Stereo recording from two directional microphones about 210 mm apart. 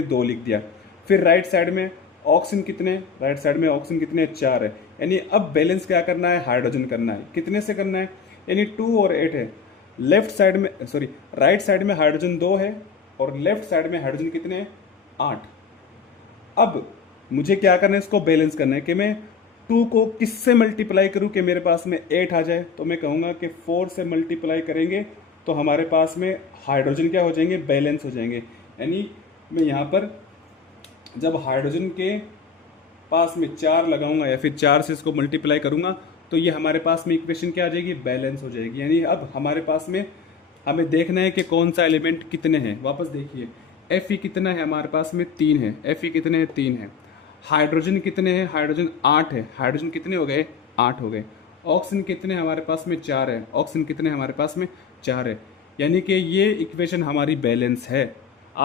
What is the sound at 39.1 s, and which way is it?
A man's voice, 50° left (ahead or behind).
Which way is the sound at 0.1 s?
50° left (ahead or behind).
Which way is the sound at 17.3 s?
45° left (ahead or behind).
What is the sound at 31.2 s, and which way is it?
A man's voice, 50° left (ahead or behind).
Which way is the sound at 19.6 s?
45° left (ahead or behind).